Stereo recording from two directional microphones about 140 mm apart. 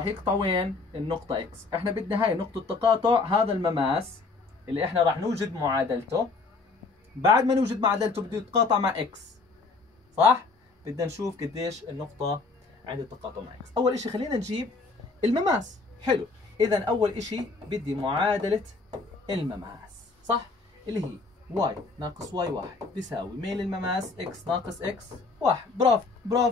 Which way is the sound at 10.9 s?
25° right (ahead or behind).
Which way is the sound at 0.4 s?
35° right (ahead or behind).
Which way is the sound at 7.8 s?
20° right (ahead or behind).